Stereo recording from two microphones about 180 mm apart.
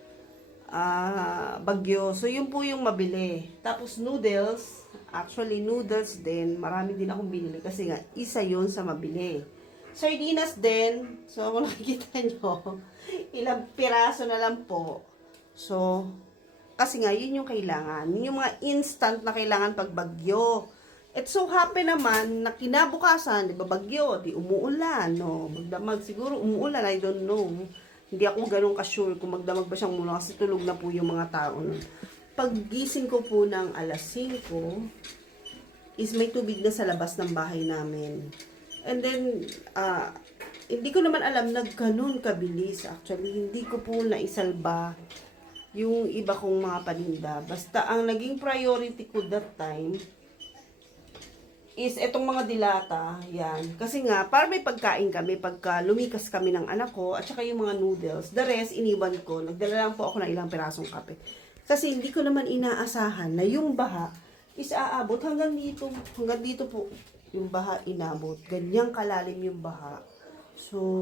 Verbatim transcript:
uh, bagyo. So, yun po yung mabili. Tapos, noodles. Actually, noodles din. Marami din akong binili kasi nga, isa yun sa mabili. Sardinas din. So, kung nakikita nyo, ilang piraso na lang po. So, kasi nga, yun yung kailangan. Yun yung mga instant na kailangan pag bagyo. It so happen naman na kinabukasan, di ba bagyo, di umuulan, no? Magdamag, siguro umuulan, I don't know. Hindi ako ganun ka-sure kung magdamag ba siyang muna kasi tulog na po yung mga tao. Paggising ko po ng alas singko, is may tubig na sa labas ng bahay namin. And then, uh, hindi ko naman alam na ganun kabilis. Actually, hindi ko po naisalba yung iba kong mga paninda. Basta, ang naging priority ko that time, is etong mga dilata, yan. Kasi nga, para may pagkain kami, pagka lumikas kami ng anak ko, at saka yung mga noodles. The rest, iniwan ko. Nagdala lang po ako ng ilang pirasong kape. Kasi hindi ko naman inaasahan na yung baha is aabot hanggang dito. Hanggang dito po, yung baha inabot. Ganyang kalalim yung baha. So,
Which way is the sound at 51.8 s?
Centre (ahead or behind).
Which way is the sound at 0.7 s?
10° left (ahead or behind).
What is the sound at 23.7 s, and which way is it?
Speech, 10° left (ahead or behind).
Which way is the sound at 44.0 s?
5° left (ahead or behind).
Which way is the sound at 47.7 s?
Centre (ahead or behind).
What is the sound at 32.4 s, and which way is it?
Speech, 25° left (ahead or behind).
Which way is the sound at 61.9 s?
20° left (ahead or behind).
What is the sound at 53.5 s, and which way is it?
A woman's voice, 10° left (ahead or behind).